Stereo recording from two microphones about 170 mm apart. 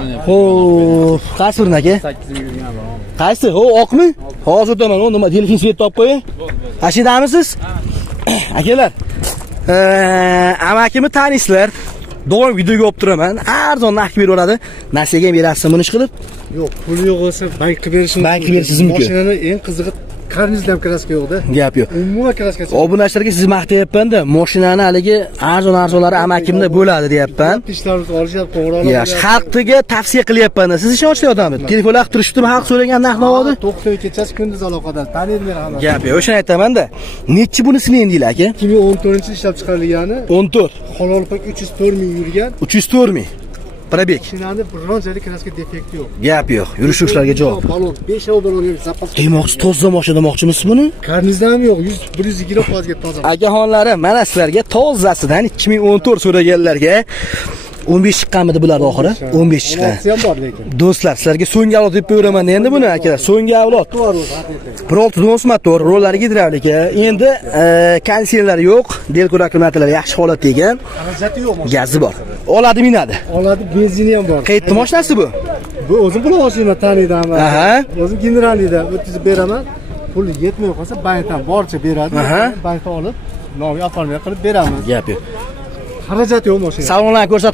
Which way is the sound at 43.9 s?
20° left (ahead or behind).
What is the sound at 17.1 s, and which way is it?
Speech, 45° left (ahead or behind).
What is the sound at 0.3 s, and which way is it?
Speech, 40° left (ahead or behind).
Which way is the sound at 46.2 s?
15° left (ahead or behind).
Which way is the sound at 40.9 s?
50° left (ahead or behind).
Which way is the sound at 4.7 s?
35° left (ahead or behind).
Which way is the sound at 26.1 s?
15° left (ahead or behind).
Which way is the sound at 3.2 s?
25° left (ahead or behind).